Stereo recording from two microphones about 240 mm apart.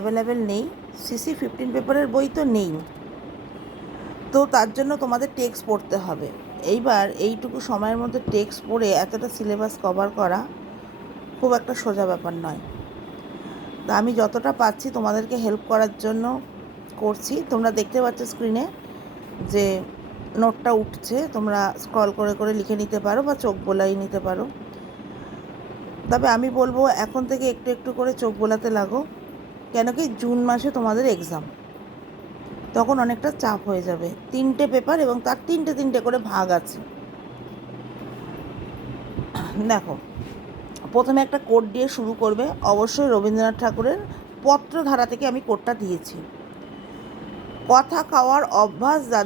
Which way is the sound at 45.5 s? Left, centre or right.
Centre.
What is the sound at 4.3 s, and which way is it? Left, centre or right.
Speech, centre.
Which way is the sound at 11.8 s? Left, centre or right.
Centre.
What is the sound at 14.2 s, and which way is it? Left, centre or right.
Speech, centre.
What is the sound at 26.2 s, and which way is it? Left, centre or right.
Speech, centre.